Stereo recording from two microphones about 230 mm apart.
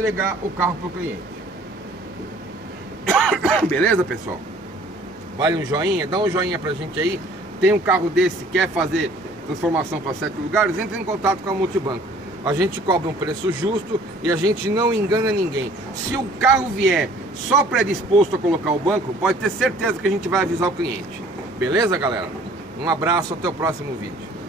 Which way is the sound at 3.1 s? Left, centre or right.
Centre.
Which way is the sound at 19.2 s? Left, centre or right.
Centre.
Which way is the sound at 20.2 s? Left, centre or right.
Centre.